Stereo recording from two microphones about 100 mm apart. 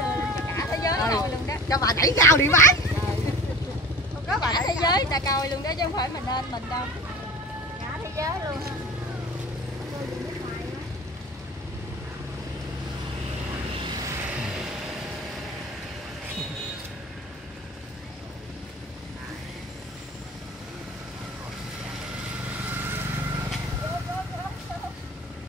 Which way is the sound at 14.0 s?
30° right (ahead or behind).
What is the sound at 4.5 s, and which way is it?
Speech, 45° left (ahead or behind).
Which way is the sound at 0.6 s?
35° left (ahead or behind).